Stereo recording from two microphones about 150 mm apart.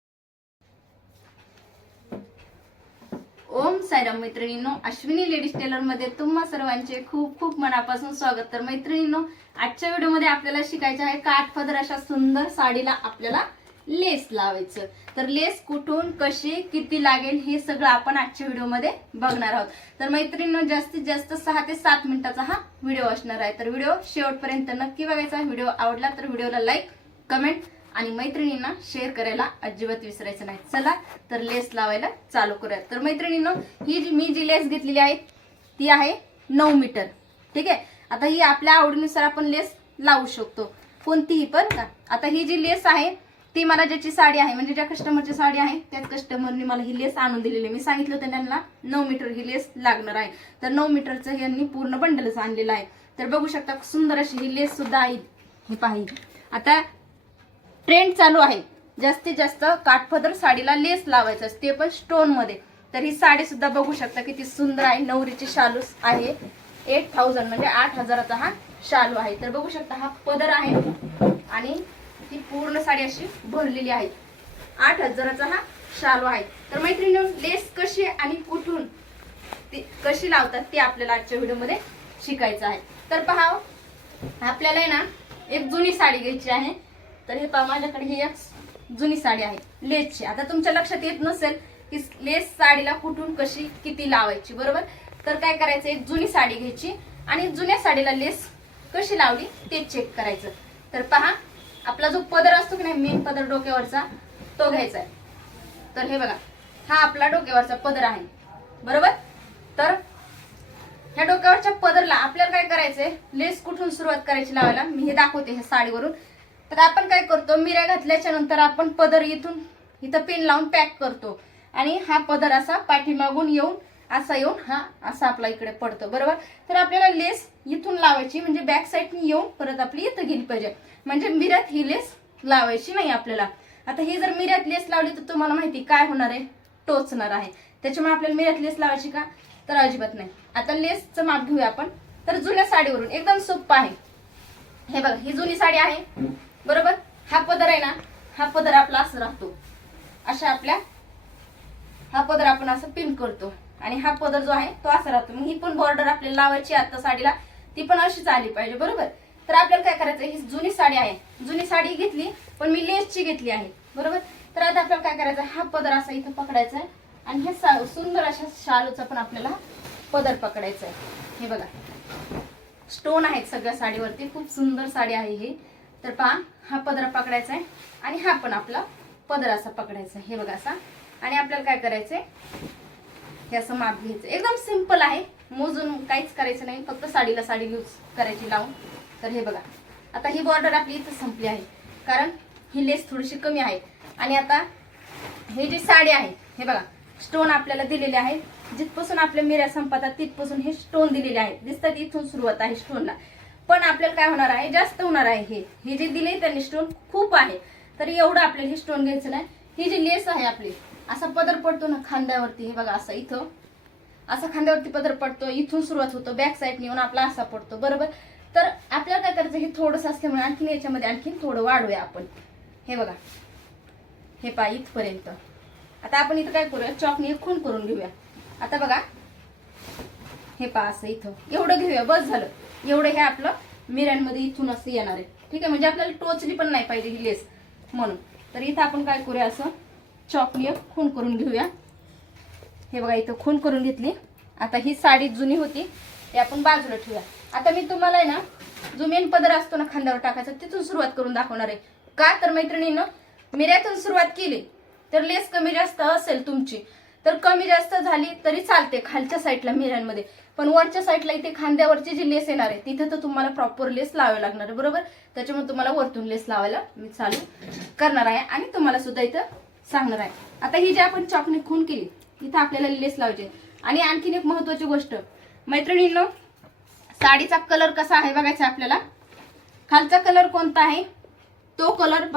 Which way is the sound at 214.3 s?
10° right (ahead or behind).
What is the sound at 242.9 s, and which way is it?
Speech, 15° right (ahead or behind).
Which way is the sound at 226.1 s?
15° right (ahead or behind).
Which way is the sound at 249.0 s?
Centre (ahead or behind).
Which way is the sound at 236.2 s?
20° right (ahead or behind).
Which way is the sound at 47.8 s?
10° right (ahead or behind).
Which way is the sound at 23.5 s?
5° right (ahead or behind).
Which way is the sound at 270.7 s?
10° right (ahead or behind).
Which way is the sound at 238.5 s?
15° right (ahead or behind).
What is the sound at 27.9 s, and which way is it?
A woman's voice, centre (ahead or behind).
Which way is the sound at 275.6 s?
10° right (ahead or behind).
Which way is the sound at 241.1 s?
5° left (ahead or behind).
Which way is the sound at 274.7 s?
20° right (ahead or behind).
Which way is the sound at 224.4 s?
10° right (ahead or behind).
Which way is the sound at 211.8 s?
25° right (ahead or behind).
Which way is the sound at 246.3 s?
Centre (ahead or behind).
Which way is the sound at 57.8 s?
35° right (ahead or behind).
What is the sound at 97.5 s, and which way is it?
A woman's voice, centre (ahead or behind).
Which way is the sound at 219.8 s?
15° right (ahead or behind).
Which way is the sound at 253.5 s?
Centre (ahead or behind).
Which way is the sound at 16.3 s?
Centre (ahead or behind).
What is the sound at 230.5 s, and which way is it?
A woman's voice, 10° right (ahead or behind).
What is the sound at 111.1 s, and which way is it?
A woman's voice, 5° right (ahead or behind).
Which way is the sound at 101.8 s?
5° left (ahead or behind).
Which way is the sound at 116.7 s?
5° right (ahead or behind).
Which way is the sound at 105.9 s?
Centre (ahead or behind).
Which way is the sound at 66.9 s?
15° right (ahead or behind).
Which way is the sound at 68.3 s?
Centre (ahead or behind).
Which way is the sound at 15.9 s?
15° right (ahead or behind).